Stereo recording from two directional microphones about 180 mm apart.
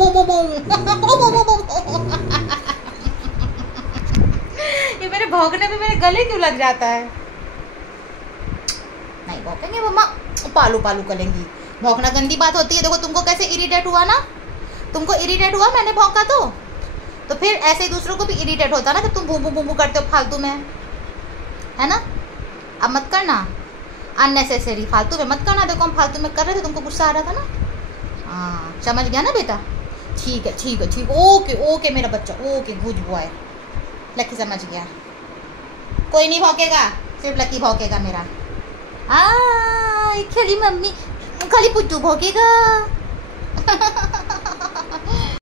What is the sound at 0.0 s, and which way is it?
Laughter, 15° right (ahead or behind).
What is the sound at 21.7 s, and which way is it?
A child's voice, 20° right (ahead or behind).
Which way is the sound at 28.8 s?
25° right (ahead or behind).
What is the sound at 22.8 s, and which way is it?
A child's voice, 20° right (ahead or behind).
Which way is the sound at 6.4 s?
5° right (ahead or behind).